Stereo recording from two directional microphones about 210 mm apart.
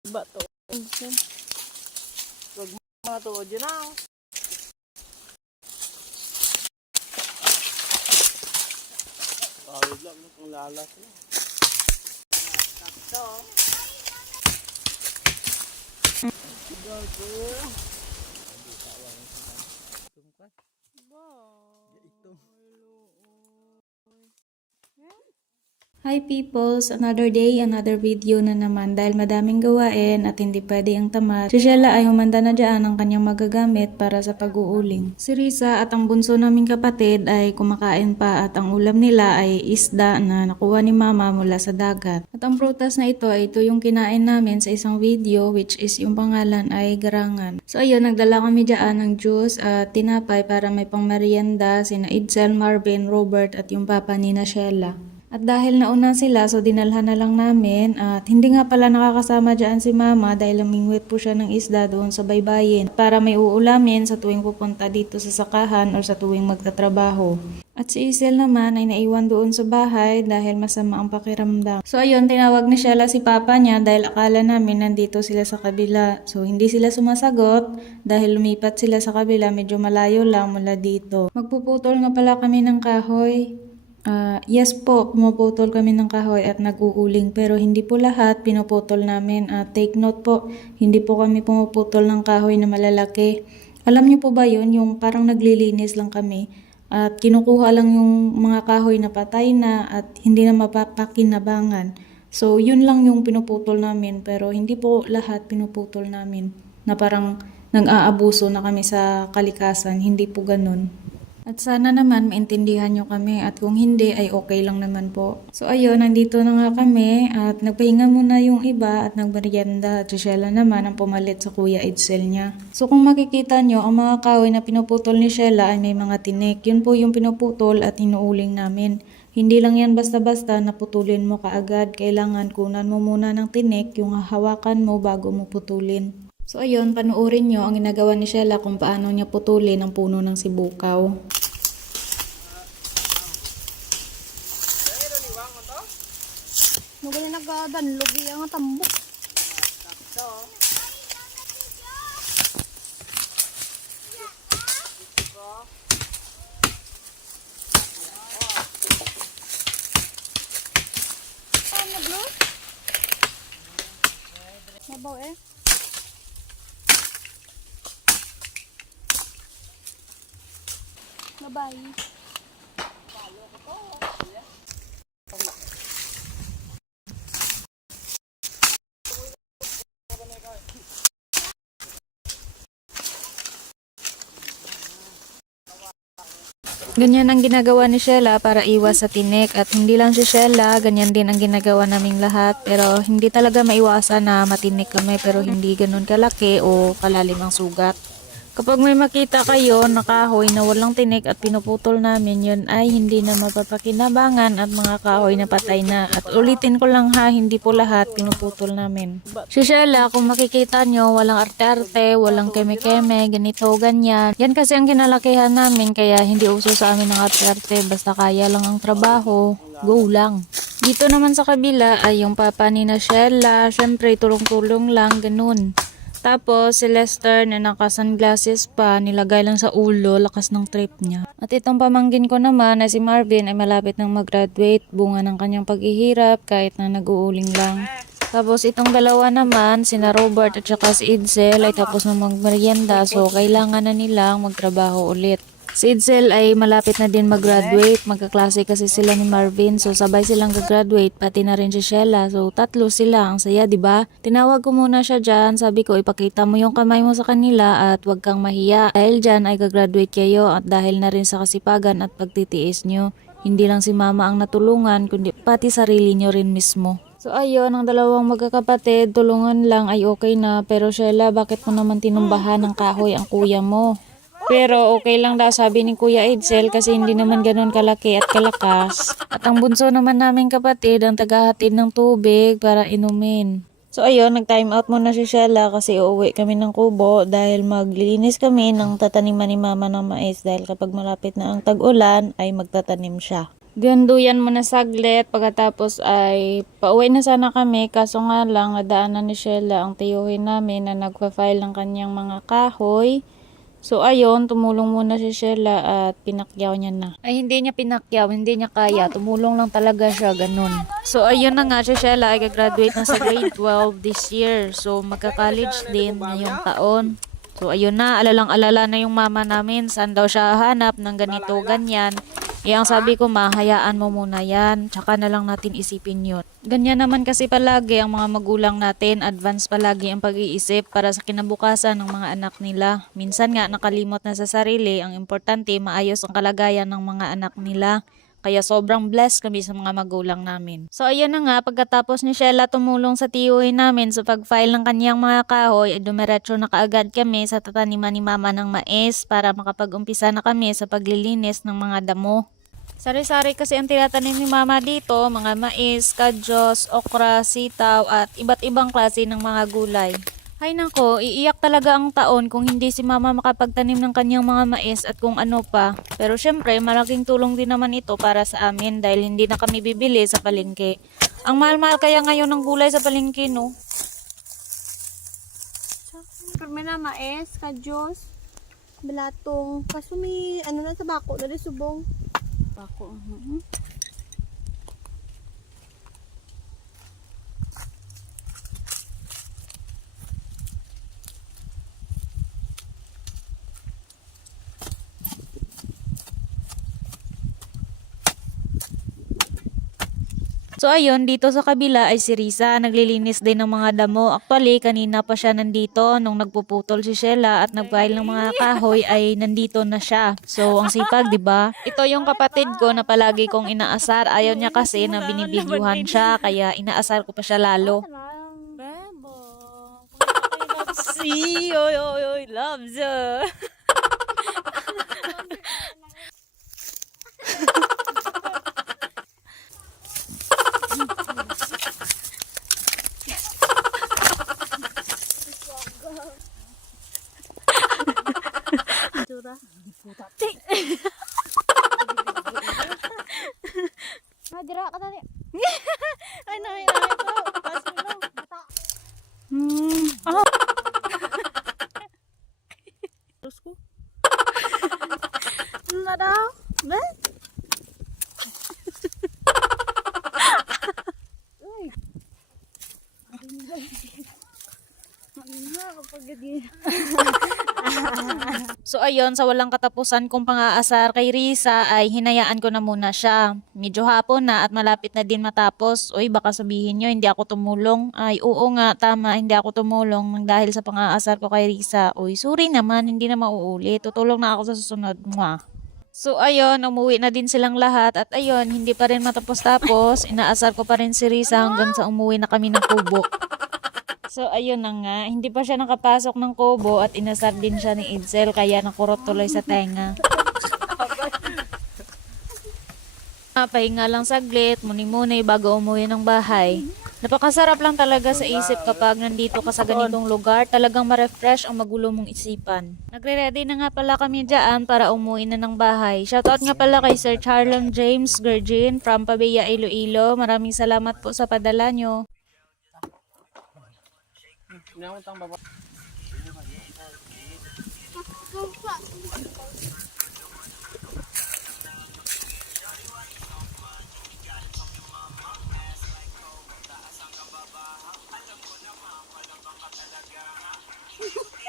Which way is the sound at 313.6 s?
60° right (ahead or behind).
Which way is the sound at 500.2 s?
Centre (ahead or behind).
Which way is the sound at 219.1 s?
70° right (ahead or behind).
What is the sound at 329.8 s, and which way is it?
A woman's voice, 45° right (ahead or behind).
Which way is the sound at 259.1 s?
55° right (ahead or behind).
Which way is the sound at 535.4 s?
30° right (ahead or behind).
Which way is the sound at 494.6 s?
30° right (ahead or behind).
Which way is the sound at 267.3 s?
25° right (ahead or behind).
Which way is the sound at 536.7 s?
30° right (ahead or behind).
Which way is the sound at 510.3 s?
55° right (ahead or behind).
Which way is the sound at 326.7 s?
45° right (ahead or behind).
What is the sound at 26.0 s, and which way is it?
Speech, 45° right (ahead or behind).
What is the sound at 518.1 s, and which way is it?
A woman's voice, 50° right (ahead or behind).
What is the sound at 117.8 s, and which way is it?
A woman's voice, 45° right (ahead or behind).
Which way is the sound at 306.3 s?
30° right (ahead or behind).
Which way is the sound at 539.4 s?
30° right (ahead or behind).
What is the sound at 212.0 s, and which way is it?
Speech, 60° right (ahead or behind).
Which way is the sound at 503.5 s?
50° right (ahead or behind).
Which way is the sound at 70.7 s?
45° right (ahead or behind).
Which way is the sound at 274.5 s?
35° right (ahead or behind).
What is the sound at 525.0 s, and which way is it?
Speech, 10° right (ahead or behind).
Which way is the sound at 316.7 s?
60° right (ahead or behind).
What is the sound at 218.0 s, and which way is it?
Speech, 60° right (ahead or behind).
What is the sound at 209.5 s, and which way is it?
Speech, 55° right (ahead or behind).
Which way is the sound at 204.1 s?
55° right (ahead or behind).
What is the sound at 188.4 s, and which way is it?
Speech, 55° right (ahead or behind).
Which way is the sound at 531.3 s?
45° right (ahead or behind).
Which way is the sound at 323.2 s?
60° right (ahead or behind).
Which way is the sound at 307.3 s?
45° right (ahead or behind).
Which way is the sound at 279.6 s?
40° right (ahead or behind).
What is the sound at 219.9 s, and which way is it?
Speech, 55° right (ahead or behind).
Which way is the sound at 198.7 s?
55° right (ahead or behind).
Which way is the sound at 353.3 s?
55° right (ahead or behind).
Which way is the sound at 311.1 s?
55° right (ahead or behind).